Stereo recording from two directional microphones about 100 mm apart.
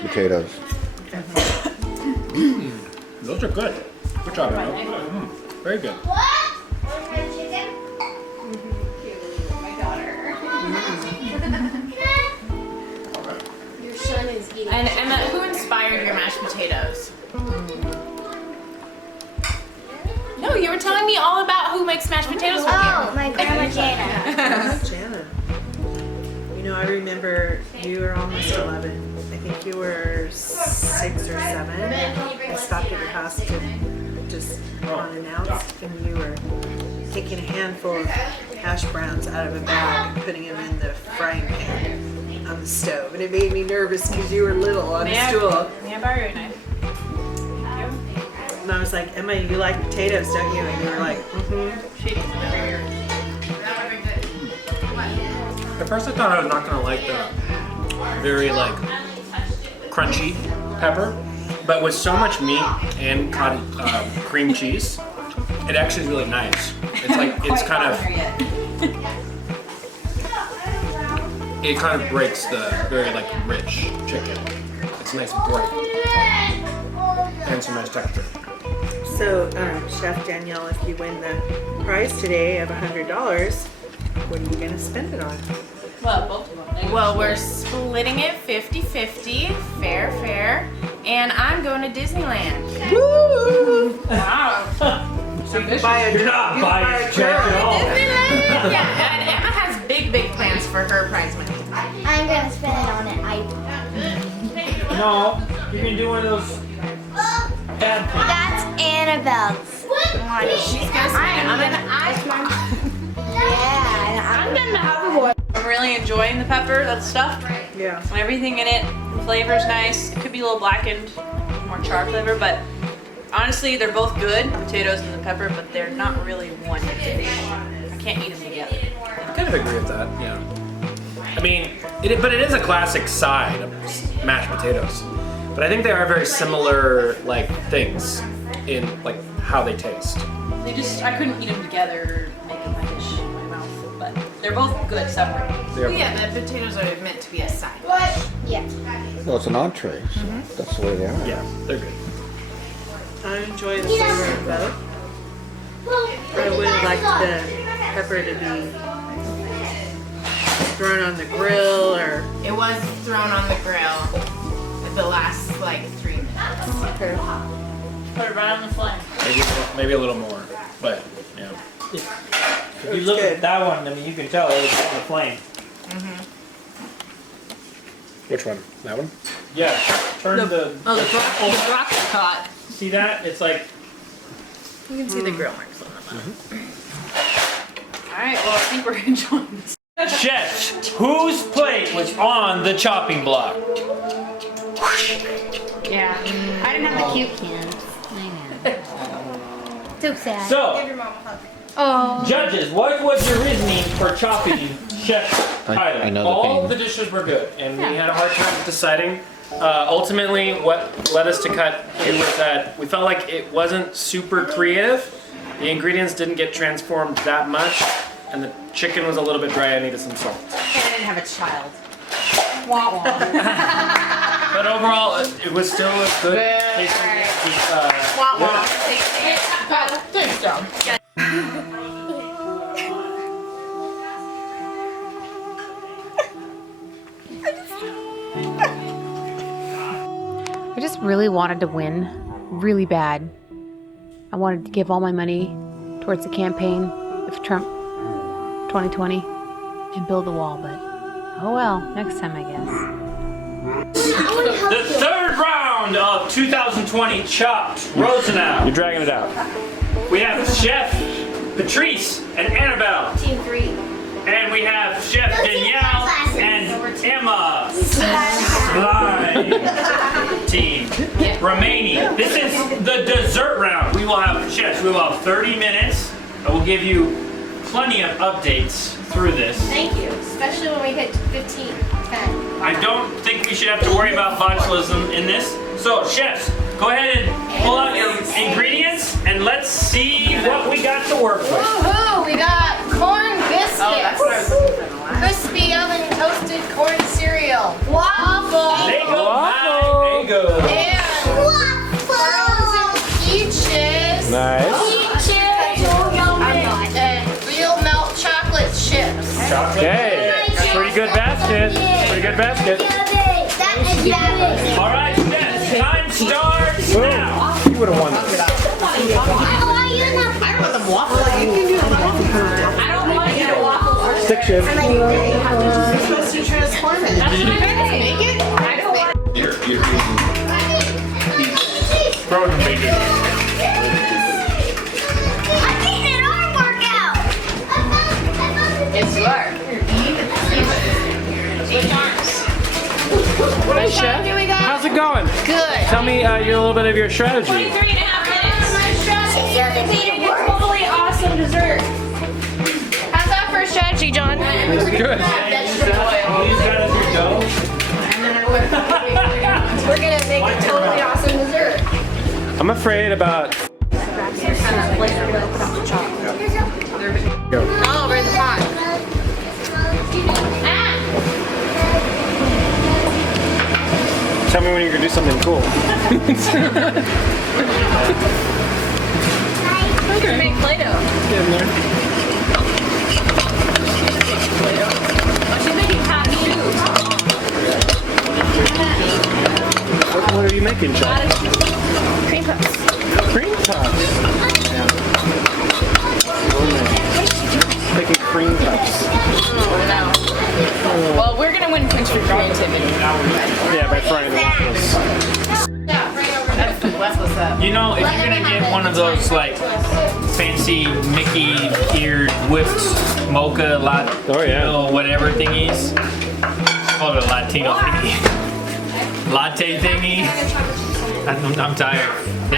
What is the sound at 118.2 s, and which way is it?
Speech, centre (ahead or behind).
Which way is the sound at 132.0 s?
5° right (ahead or behind).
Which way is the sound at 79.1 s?
15° right (ahead or behind).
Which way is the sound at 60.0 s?
Centre (ahead or behind).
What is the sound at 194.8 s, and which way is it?
A man's voice, centre (ahead or behind).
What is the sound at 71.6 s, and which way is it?
A woman's voice, centre (ahead or behind).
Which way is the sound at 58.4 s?
Centre (ahead or behind).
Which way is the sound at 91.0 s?
Centre (ahead or behind).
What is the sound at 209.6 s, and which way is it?
A man's voice, 5° left (ahead or behind).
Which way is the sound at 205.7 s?
55° right (ahead or behind).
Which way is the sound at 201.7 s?
Centre (ahead or behind).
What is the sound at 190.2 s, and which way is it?
A man's voice, centre (ahead or behind).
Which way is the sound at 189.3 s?
15° left (ahead or behind).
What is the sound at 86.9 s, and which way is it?
A woman's voice, centre (ahead or behind).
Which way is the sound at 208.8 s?
25° left (ahead or behind).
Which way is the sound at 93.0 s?
10° left (ahead or behind).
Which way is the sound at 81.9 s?
15° right (ahead or behind).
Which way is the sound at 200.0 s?
10° right (ahead or behind).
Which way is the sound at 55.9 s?
5° right (ahead or behind).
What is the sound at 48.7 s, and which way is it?
Speech, 10° right (ahead or behind).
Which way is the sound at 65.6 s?
Centre (ahead or behind).